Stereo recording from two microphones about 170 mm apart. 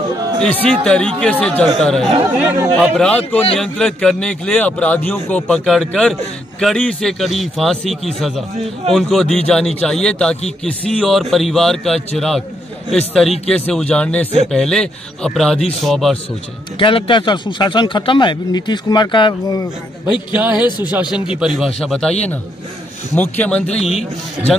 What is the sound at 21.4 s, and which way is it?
A man's voice, centre (ahead or behind).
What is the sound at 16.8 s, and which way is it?
Speech, 30° left (ahead or behind).